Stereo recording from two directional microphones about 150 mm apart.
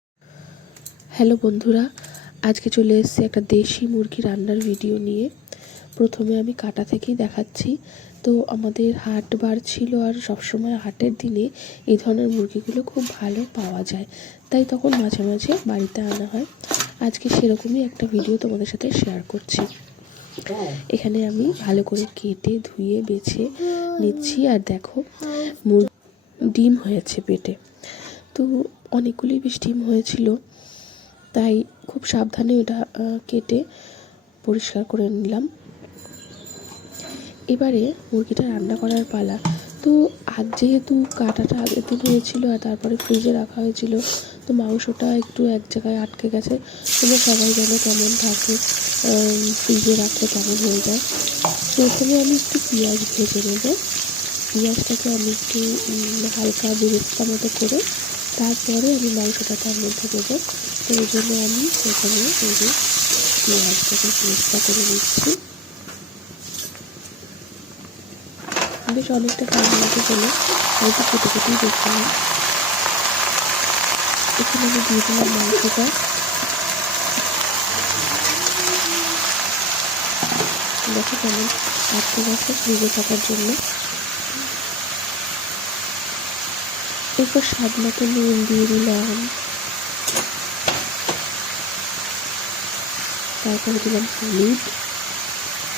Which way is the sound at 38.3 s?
50° left (ahead or behind).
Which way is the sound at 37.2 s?
50° left (ahead or behind).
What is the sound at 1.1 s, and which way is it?
Speech, 65° left (ahead or behind).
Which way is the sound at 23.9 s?
50° left (ahead or behind).